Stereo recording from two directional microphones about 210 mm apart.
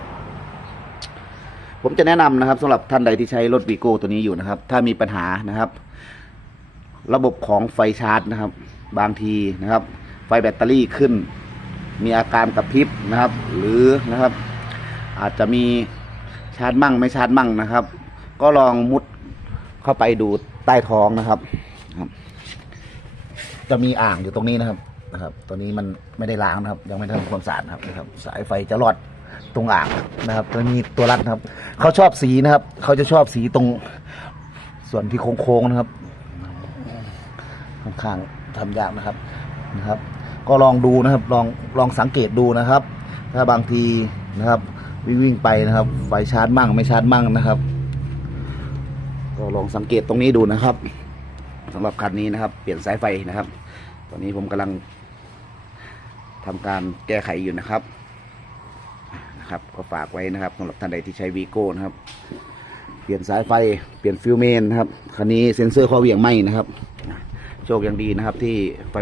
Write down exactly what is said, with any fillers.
ผมจะแนะนำนะครับสำหรับท่านใดที่ใช้รถวีโก้ตัวนี้อยู่นะครับถ้ามีปัญหานะครับระบบของไฟชาร์จนะครับบางทีนะครับไฟแบตเตอรี่ขึ้นมีอาการกระพริบนะครับหรือนะครับอาจจะมีชาร์จมั่งไม่ชาร์จมั่งนะครับก็ลองมุดเข้าไปดูใต้ท้องนะครับจะมีอ่างอยู่ตรงนี้นะครับนะครับตัวนี้มันไม่ได้ล้างนะครับยังไม่ทำความสะอาดนะครับนะครับสายไฟจะรอดตรงอ่างนะครับตัวนี้ตัวรัดนะครับเขาชอบสีนะครับเขาจะชอบสีตรงส่วนที่โค้งๆนะครับค่อนข้างทำยากนะครับนะครับก็ลองดูนะครับลองลองสังเกตดูนะครับถ้าบางทีนะครับวิ่งวิ่งไปนะครับไฟชาร์จมั่งไม่ชาร์จมั่งนะครับก็ลองสังเกตตรงนี้ดูนะครับสำหรับคันนี้นะครับเปลี่ยนสายไฟนะครับตอนนี้ผมกำลังทำการแก้ไขอยู่นะครับนะครับก็ฝากไว้นะครับสำหรับท่านใดที่ใช้วีโก้นะครับเปลี่ยนสายไฟเปลี่ยนฟิวเมนนะครับคันนี้เซ็นเซอร์ข้อเหวี่ยงไหมนะครับโชคยังดีนะครับที่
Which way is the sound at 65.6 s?
25° right (ahead or behind).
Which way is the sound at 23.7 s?
25° left (ahead or behind).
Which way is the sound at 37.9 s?
20° left (ahead or behind).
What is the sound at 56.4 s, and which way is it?
Speech, 5° left (ahead or behind).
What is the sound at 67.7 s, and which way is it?
Speech, 5° right (ahead or behind).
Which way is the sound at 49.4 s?
10° left (ahead or behind).